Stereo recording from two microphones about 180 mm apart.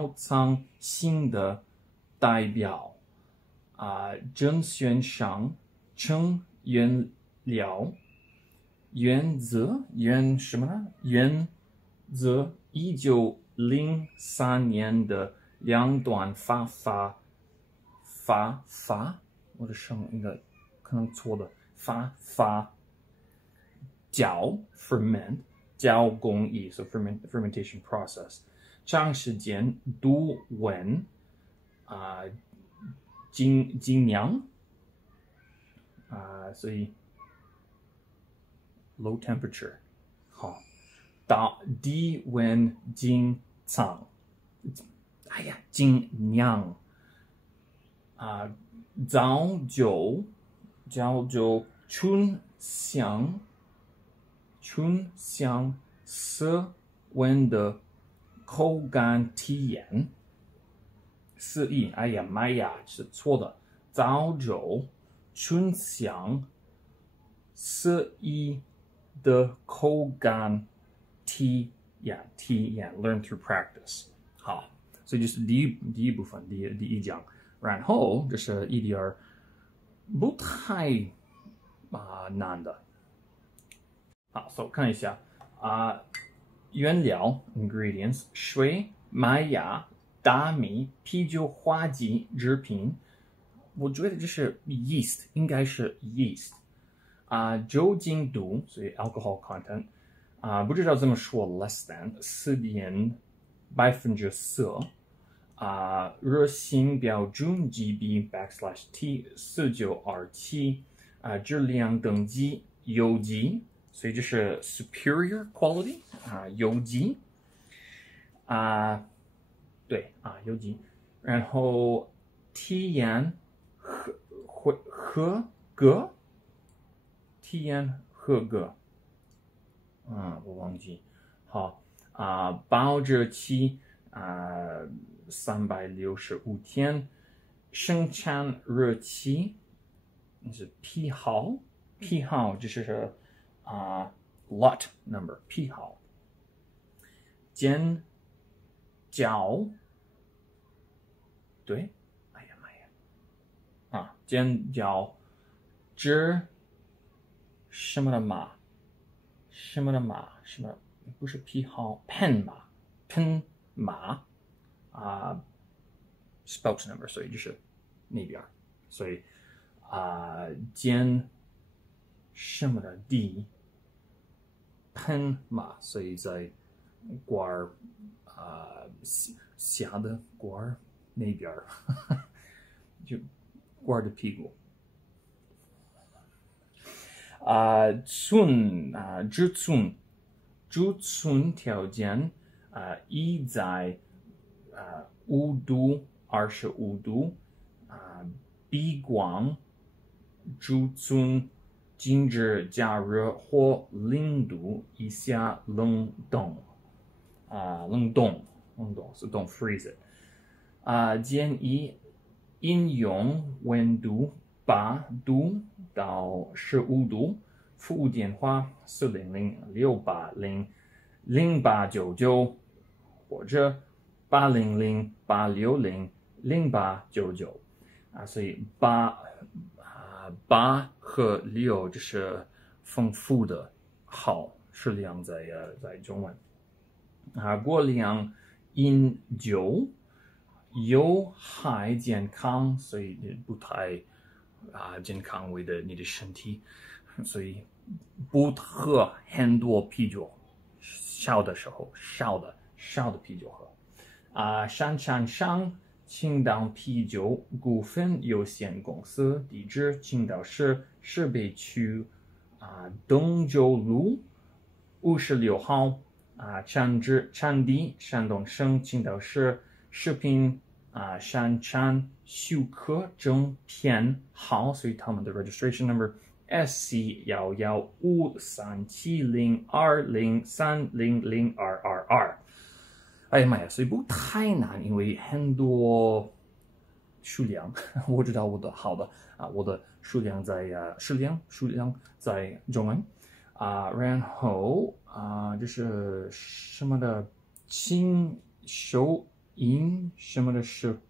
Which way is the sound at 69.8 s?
15° right (ahead or behind).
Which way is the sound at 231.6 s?
5° right (ahead or behind).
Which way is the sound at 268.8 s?
Centre (ahead or behind).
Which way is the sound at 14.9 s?
10° right (ahead or behind).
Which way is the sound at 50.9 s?
10° right (ahead or behind).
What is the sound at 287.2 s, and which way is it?
Speech, 15° right (ahead or behind).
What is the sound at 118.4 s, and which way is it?
Speech, 10° right (ahead or behind).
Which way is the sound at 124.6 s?
10° right (ahead or behind).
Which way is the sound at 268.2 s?
10° right (ahead or behind).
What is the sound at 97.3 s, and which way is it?
Speech, 10° right (ahead or behind).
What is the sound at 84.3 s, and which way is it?
Speech, 10° right (ahead or behind).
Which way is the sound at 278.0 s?
10° right (ahead or behind).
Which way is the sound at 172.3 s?
10° right (ahead or behind).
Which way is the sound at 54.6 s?
10° right (ahead or behind).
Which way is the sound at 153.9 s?
Centre (ahead or behind).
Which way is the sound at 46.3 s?
15° right (ahead or behind).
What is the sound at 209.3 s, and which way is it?
Speech, 15° right (ahead or behind).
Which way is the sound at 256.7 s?
Centre (ahead or behind).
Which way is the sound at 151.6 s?
15° right (ahead or behind).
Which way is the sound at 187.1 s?
Centre (ahead or behind).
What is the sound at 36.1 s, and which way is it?
Speech, 10° right (ahead or behind).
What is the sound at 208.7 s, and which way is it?
Speech, centre (ahead or behind).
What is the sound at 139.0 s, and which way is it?
Speech, 10° right (ahead or behind).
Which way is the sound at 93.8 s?
15° right (ahead or behind).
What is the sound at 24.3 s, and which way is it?
Speech, 15° right (ahead or behind).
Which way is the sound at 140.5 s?
10° right (ahead or behind).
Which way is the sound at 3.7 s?
20° right (ahead or behind).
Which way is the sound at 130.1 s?
10° right (ahead or behind).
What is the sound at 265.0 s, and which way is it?
Speech, 10° right (ahead or behind).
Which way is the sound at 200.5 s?
10° right (ahead or behind).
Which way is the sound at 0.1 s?
15° right (ahead or behind).